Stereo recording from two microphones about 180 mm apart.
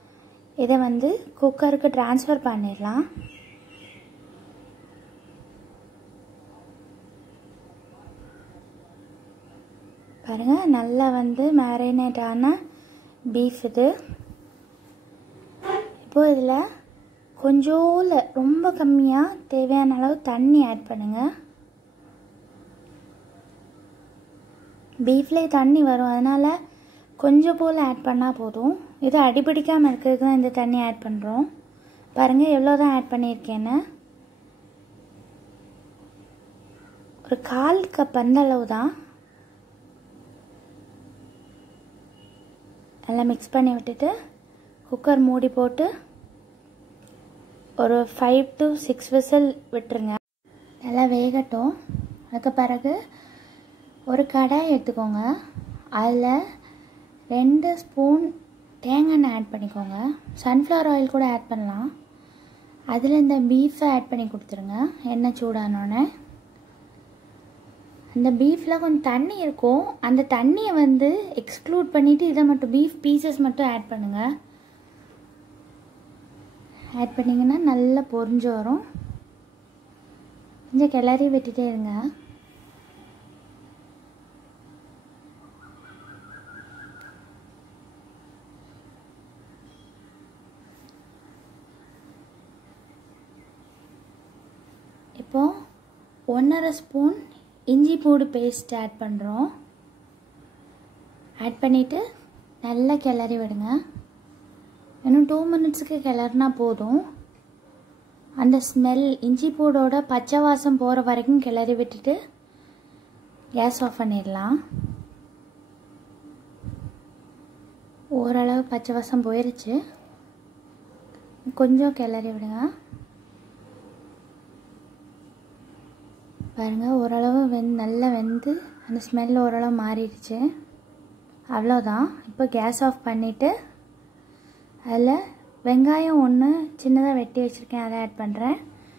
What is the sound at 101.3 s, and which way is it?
Speech, 30° right (ahead or behind).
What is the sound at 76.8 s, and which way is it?
Speech, 20° right (ahead or behind).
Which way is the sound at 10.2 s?
15° right (ahead or behind).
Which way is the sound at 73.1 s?
30° right (ahead or behind).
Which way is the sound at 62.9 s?
25° right (ahead or behind).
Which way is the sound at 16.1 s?
15° right (ahead or behind).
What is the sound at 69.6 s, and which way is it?
Speech, 25° right (ahead or behind).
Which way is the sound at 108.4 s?
20° right (ahead or behind).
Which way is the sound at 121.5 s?
15° right (ahead or behind).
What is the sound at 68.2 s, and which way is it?
A woman's voice, 20° right (ahead or behind).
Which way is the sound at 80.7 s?
20° right (ahead or behind).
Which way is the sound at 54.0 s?
20° right (ahead or behind).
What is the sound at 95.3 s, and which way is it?
Speech, 25° right (ahead or behind).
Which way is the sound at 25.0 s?
15° right (ahead or behind).